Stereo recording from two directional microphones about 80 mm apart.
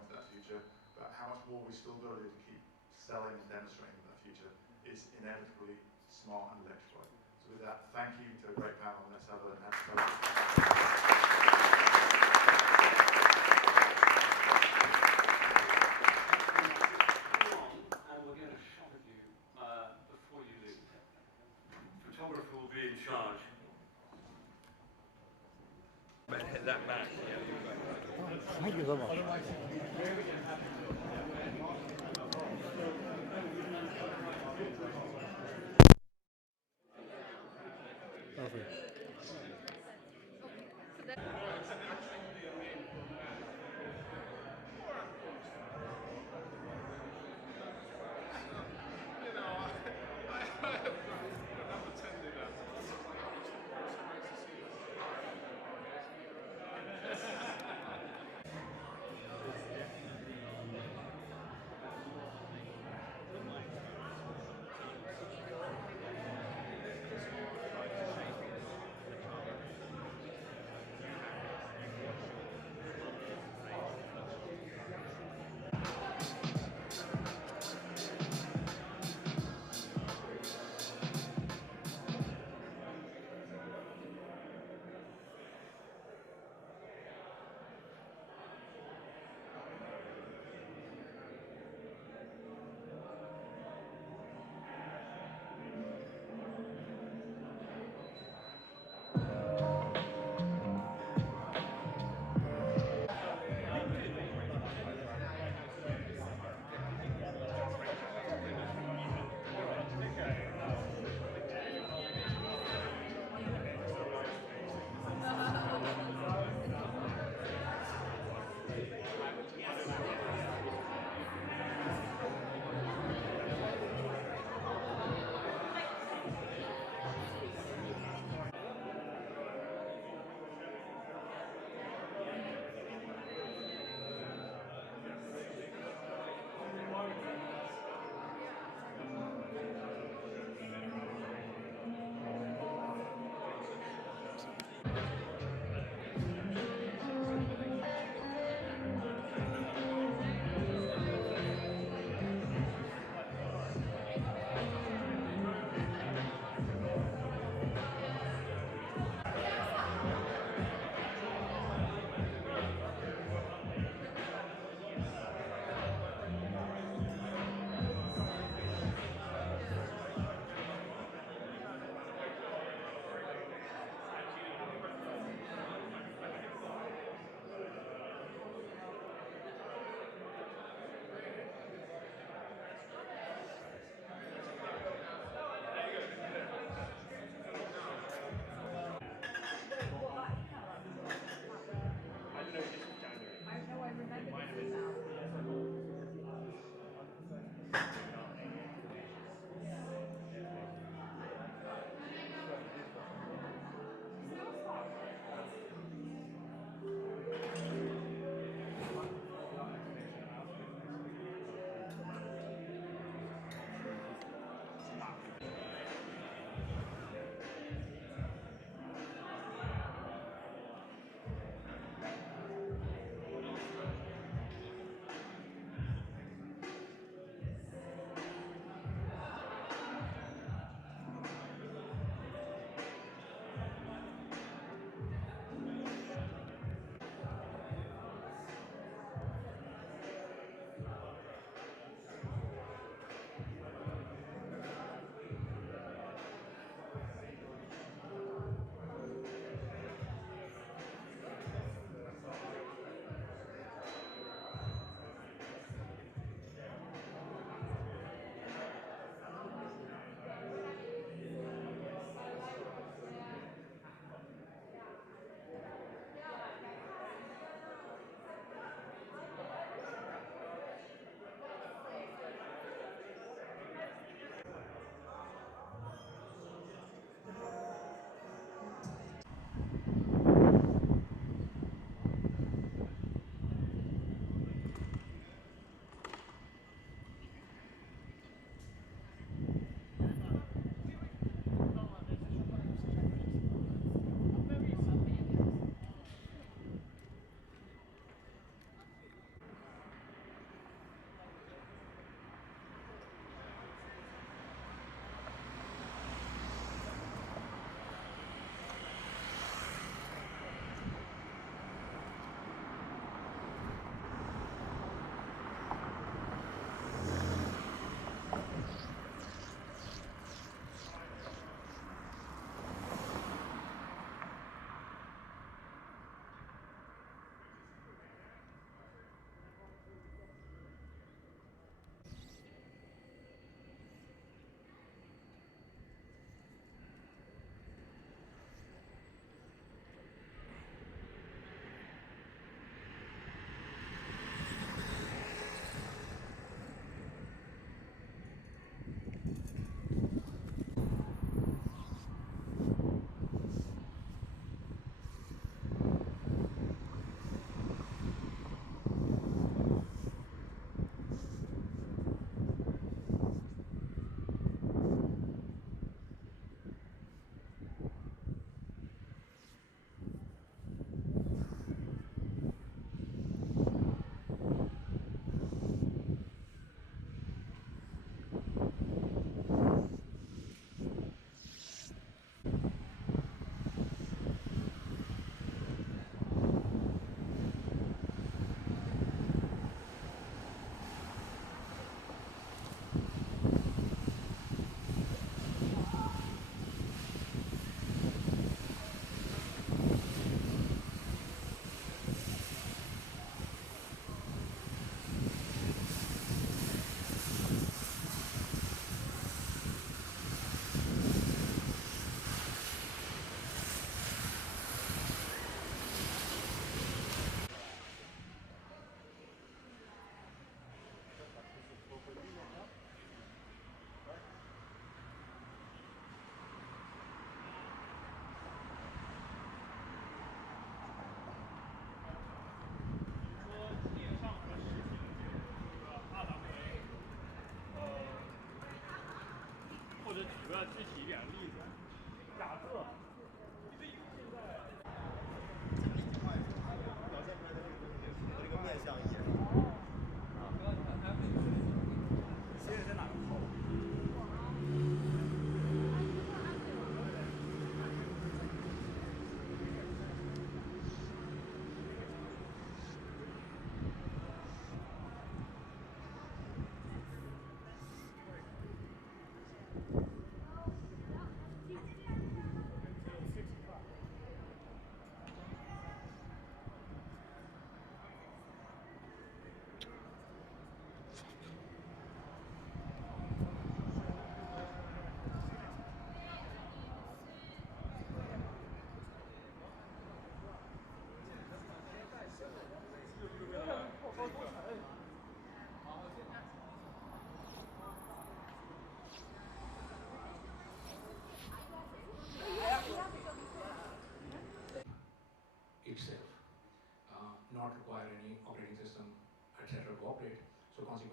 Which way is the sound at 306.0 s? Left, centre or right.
Right.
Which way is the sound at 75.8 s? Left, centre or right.
Centre.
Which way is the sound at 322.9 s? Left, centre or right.
Right.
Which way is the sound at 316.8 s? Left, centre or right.
Right.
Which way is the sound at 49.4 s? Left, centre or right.
Centre.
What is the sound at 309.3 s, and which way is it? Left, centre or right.
Vehicle, right.